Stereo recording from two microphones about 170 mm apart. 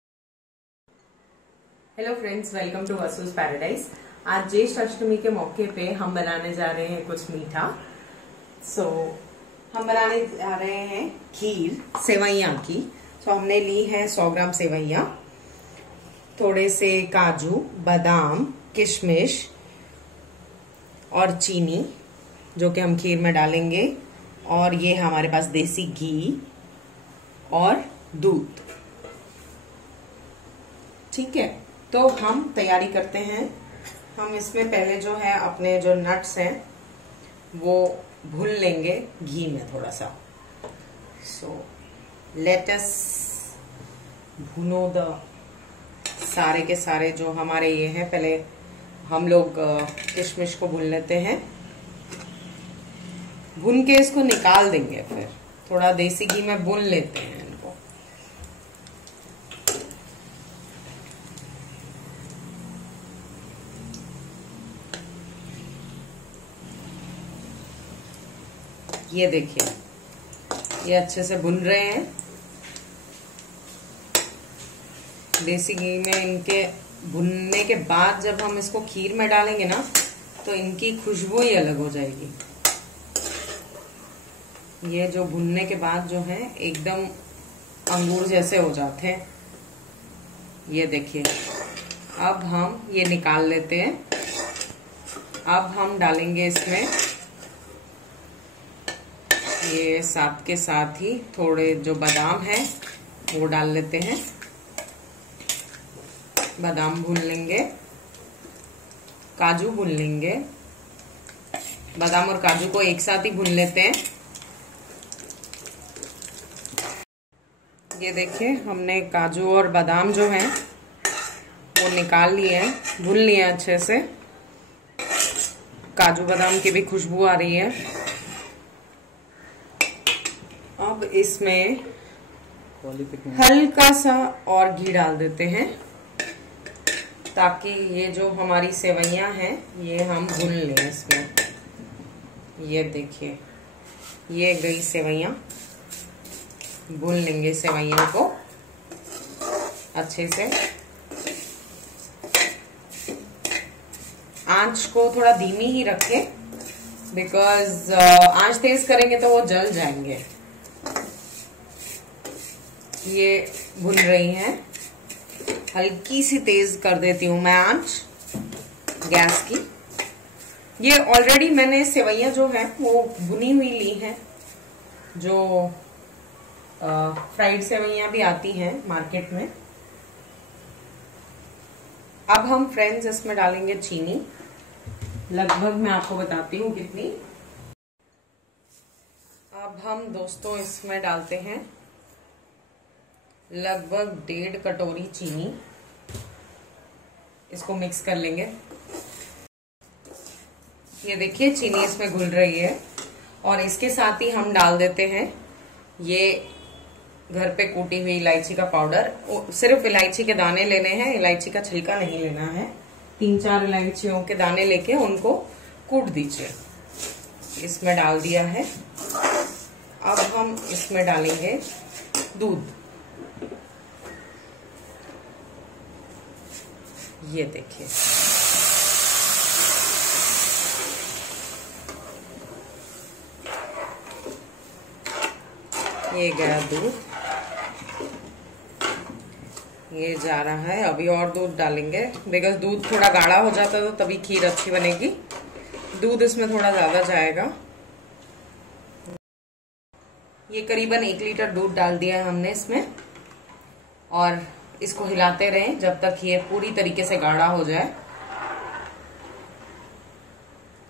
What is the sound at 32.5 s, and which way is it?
A woman's voice, 75° right (ahead or behind).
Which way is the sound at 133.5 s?
75° right (ahead or behind).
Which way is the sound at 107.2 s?
65° right (ahead or behind).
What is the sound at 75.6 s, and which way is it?
Speech, 65° right (ahead or behind).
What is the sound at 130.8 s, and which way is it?
Speech, 90° right.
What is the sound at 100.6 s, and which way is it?
Speech, 65° right (ahead or behind).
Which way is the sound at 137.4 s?
85° right.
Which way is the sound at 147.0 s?
70° right (ahead or behind).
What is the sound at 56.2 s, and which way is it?
Speech, 65° right (ahead or behind).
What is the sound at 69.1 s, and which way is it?
Cutlery, 65° right (ahead or behind).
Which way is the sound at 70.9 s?
60° right (ahead or behind).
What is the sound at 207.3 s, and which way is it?
A woman's voice, 70° right (ahead or behind).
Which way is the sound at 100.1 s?
65° right (ahead or behind).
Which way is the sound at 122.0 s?
70° right (ahead or behind).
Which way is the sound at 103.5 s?
65° right (ahead or behind).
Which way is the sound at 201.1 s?
65° right (ahead or behind).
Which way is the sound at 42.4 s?
70° right (ahead or behind).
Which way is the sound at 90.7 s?
75° right (ahead or behind).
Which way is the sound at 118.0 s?
65° right (ahead or behind).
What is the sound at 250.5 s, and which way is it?
Speech, 70° right (ahead or behind).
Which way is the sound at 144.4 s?
65° right (ahead or behind).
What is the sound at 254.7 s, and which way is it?
Speech, 70° right (ahead or behind).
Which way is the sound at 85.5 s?
65° right (ahead or behind).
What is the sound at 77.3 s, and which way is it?
Speech, 60° right (ahead or behind).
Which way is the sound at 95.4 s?
70° right (ahead or behind).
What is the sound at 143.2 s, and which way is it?
Speech, 90° right.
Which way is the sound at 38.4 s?
75° right (ahead or behind).